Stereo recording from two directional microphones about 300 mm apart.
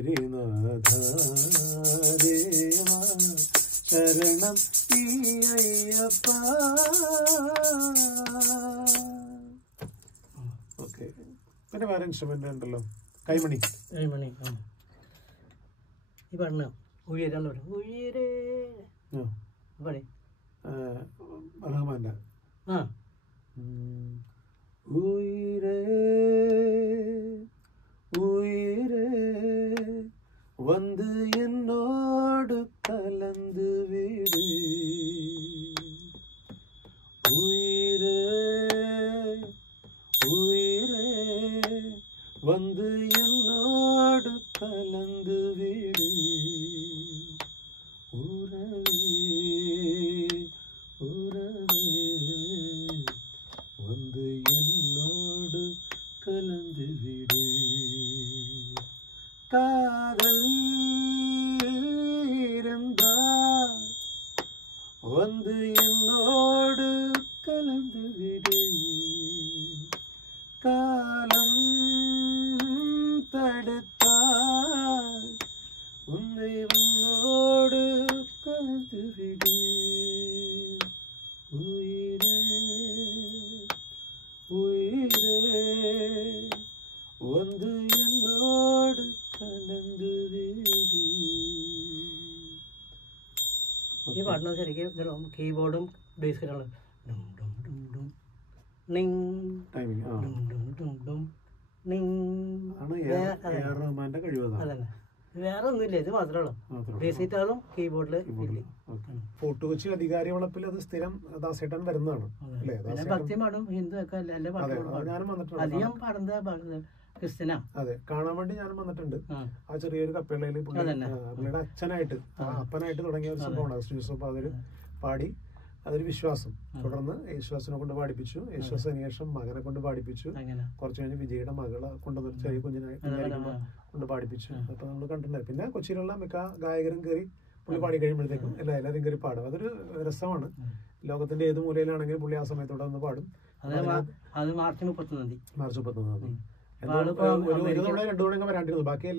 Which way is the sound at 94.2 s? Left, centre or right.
Centre.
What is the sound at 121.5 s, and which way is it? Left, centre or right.
A man's voice, centre.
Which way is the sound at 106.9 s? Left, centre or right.
Centre.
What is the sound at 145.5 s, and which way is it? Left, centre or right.
A man's voice, centre.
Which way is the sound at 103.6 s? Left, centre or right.
Centre.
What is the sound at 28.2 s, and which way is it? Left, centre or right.
Mantra, centre.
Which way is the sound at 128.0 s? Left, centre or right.
Centre.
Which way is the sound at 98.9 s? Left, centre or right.
Centre.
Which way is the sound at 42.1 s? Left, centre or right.
Centre.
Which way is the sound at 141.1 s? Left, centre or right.
Centre.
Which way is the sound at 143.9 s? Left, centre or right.
Centre.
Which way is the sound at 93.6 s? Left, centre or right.
Centre.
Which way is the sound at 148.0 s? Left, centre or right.
Centre.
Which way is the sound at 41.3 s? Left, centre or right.
Centre.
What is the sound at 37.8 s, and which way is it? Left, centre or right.
Mantra, centre.